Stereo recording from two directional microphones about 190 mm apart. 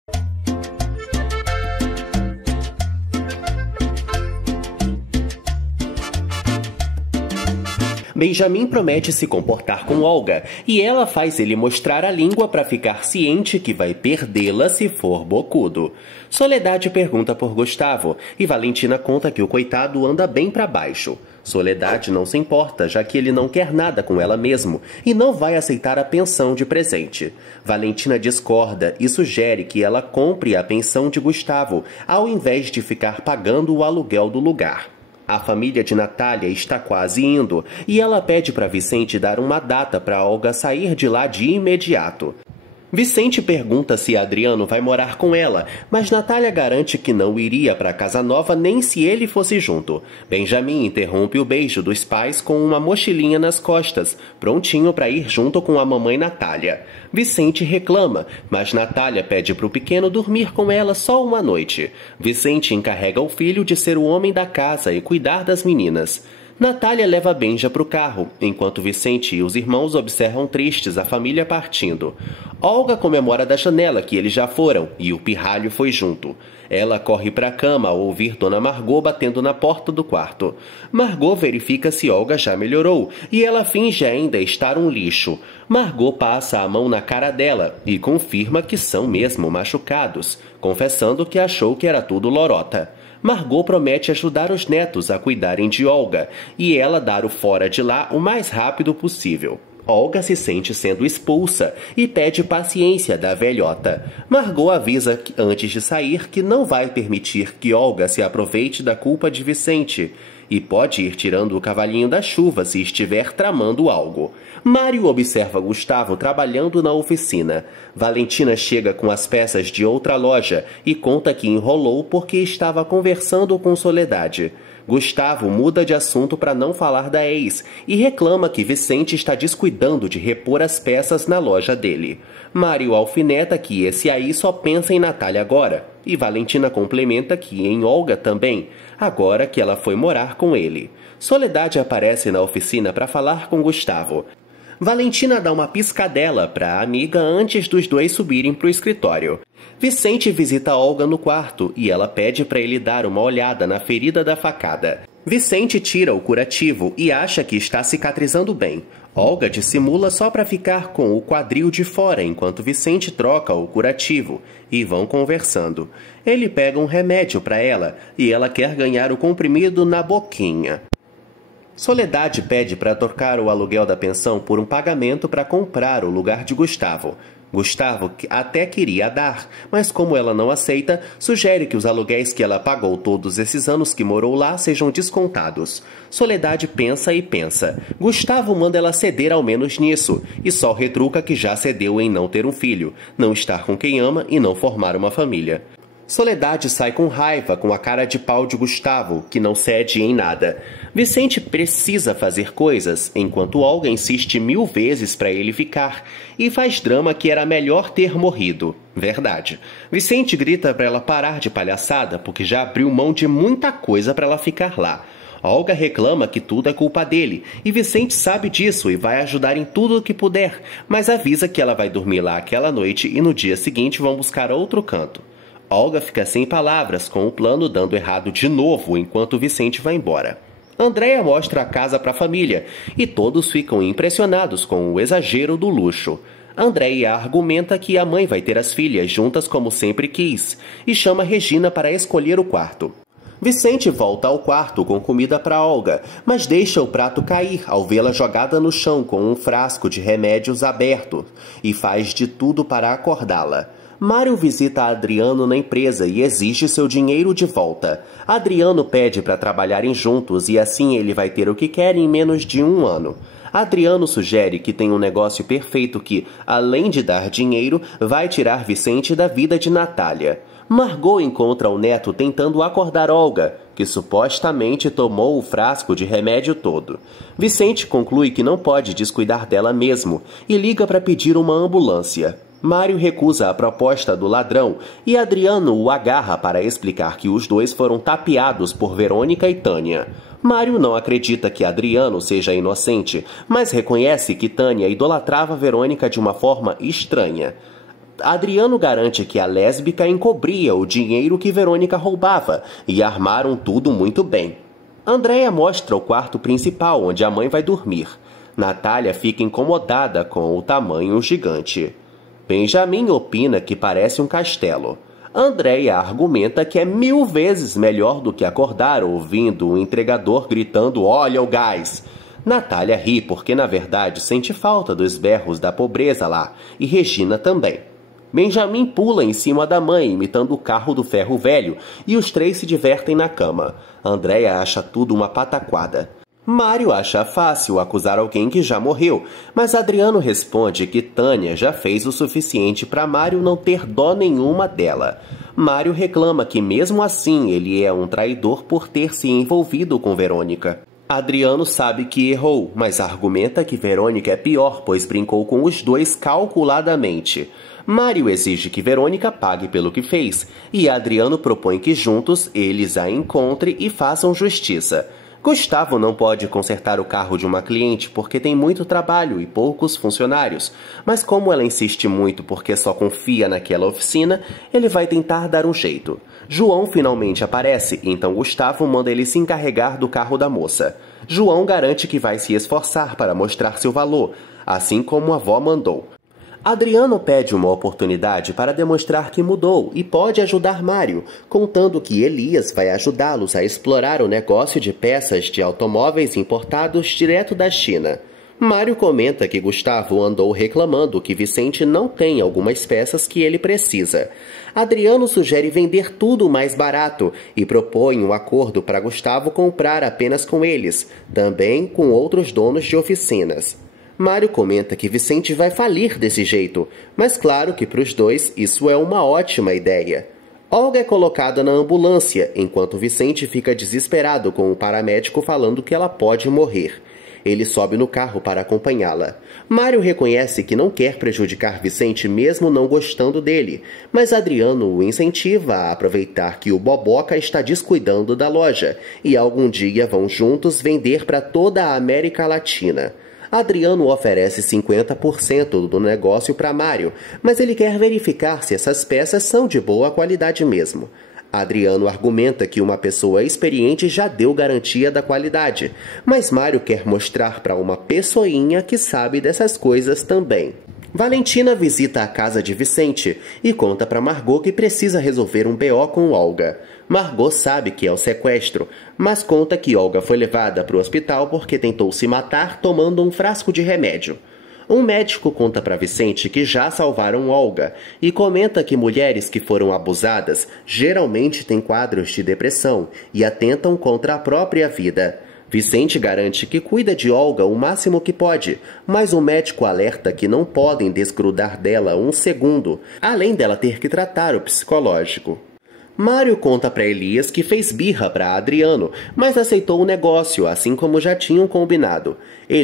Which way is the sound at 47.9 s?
40° left (ahead or behind).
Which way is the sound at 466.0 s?
30° left (ahead or behind).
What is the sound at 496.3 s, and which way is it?
Speech, 35° left (ahead or behind).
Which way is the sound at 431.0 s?
40° left (ahead or behind).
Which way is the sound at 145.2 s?
45° left (ahead or behind).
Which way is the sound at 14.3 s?
30° left (ahead or behind).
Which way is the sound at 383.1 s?
20° left (ahead or behind).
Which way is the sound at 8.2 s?
40° left (ahead or behind).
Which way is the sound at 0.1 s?
Centre (ahead or behind).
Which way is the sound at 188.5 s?
25° left (ahead or behind).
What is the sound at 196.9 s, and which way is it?
Speech, 30° left (ahead or behind).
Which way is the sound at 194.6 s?
45° left (ahead or behind).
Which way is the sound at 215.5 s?
40° left (ahead or behind).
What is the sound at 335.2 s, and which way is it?
A man's voice, 35° left (ahead or behind).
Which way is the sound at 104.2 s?
25° left (ahead or behind).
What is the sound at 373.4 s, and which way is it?
Speech, 25° left (ahead or behind).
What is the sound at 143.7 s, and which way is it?
Speech, 35° left (ahead or behind).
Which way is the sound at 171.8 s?
40° left (ahead or behind).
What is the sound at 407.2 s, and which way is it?
Speech, 30° left (ahead or behind).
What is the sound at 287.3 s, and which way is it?
Speech, 30° left (ahead or behind).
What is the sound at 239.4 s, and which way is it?
Speech, 30° left (ahead or behind).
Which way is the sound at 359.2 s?
25° left (ahead or behind).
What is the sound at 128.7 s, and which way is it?
Speech, 30° left (ahead or behind).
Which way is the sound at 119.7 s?
40° left (ahead or behind).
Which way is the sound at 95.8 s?
30° left (ahead or behind).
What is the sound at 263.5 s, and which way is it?
Speech, 35° left (ahead or behind).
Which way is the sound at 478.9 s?
30° left (ahead or behind).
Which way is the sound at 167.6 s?
45° left (ahead or behind).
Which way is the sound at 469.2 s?
25° left (ahead or behind).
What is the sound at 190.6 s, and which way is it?
Speech, 35° left (ahead or behind).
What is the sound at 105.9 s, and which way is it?
Speech, 40° left (ahead or behind).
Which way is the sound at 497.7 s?
30° left (ahead or behind).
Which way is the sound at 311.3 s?
35° left (ahead or behind).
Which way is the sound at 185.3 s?
60° left (ahead or behind).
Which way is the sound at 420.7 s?
25° left (ahead or behind).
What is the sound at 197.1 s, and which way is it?
Speech, 45° left (ahead or behind).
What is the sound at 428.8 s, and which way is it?
Speech, 40° left (ahead or behind).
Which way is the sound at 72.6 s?
30° left (ahead or behind).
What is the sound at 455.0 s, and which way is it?
Speech, 40° left (ahead or behind).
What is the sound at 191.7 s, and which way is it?
Speech, 40° left (ahead or behind).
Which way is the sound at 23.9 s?
35° left (ahead or behind).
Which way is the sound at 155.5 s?
45° left (ahead or behind).